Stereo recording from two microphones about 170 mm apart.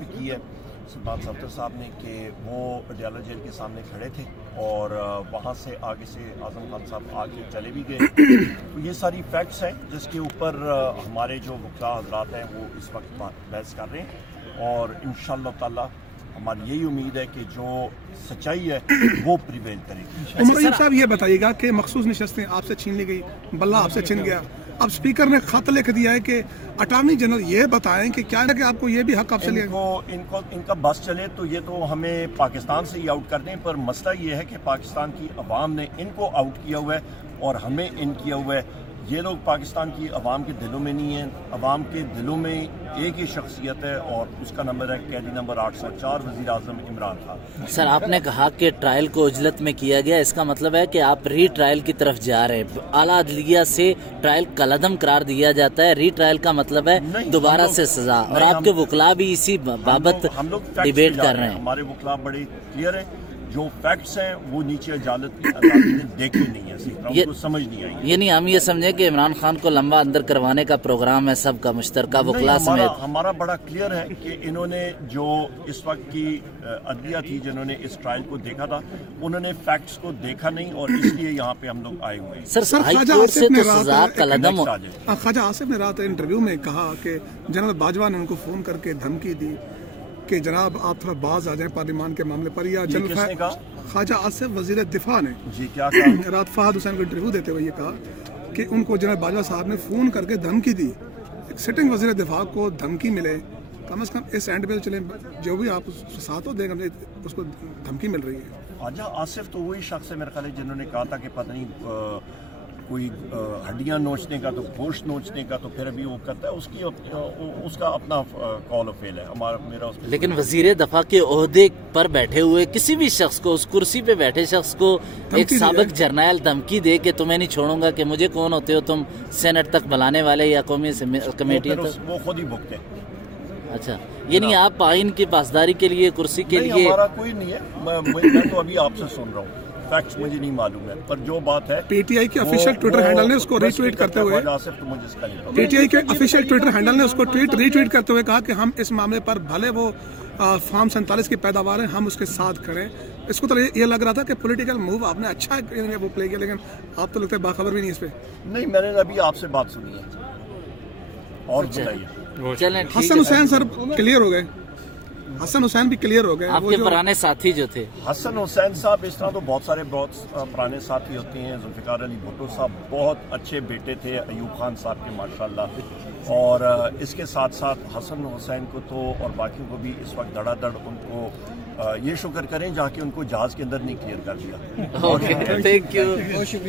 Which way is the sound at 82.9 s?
75° right (ahead or behind).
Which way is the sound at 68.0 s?
30° right (ahead or behind).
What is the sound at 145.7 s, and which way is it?
Speech, 60° right (ahead or behind).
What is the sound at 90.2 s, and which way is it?
Speech, 70° right (ahead or behind).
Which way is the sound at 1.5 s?
20° left (ahead or behind).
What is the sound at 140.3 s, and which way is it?
A man's voice, 20° left (ahead or behind).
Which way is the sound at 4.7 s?
15° left (ahead or behind).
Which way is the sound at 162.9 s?
65° right (ahead or behind).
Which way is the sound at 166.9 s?
25° right (ahead or behind).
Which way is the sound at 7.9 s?
70° right (ahead or behind).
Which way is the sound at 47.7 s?
35° right (ahead or behind).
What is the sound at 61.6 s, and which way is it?
Speech, 20° left (ahead or behind).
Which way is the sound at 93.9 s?
85° right.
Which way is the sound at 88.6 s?
70° right (ahead or behind).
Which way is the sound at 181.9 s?
20° left (ahead or behind).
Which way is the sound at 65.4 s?
75° right (ahead or behind).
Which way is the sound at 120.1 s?
25° right (ahead or behind).